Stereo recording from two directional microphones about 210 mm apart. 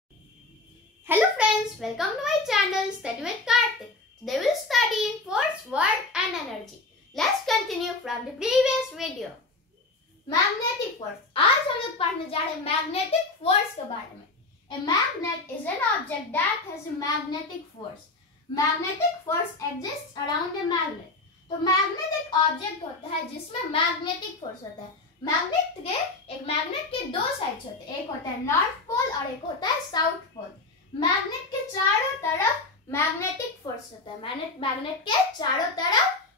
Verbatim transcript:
Hello friends, welcome to my channel Study with Karthik. Today we will study force, work and energy. Let's continue from the previous video. Magnetic force. आज हम लोग पढ़ने जा रहे हैं magnetic force के बारे में. A magnet is an object that has a magnetic force. Magnetic force exists around a magnet. तो मैग्नेट एक ऑब्जेक्ट होता है जिसमें मैग्नेटिक फोर्स होता है. मैग्नेट के एक मैग्नेट के दो साइड्स होते हैं, एक होता है नॉर्थ पोल और एक होता है साउथ पोल. मैग्नेट के चारों तरफ मैग्नेटिक फोर्स होता है. मैग्नेट मैग्नेट के चारों तरफ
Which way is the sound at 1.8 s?
Centre (ahead or behind).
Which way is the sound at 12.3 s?
30° left (ahead or behind).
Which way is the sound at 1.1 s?
10° right (ahead or behind).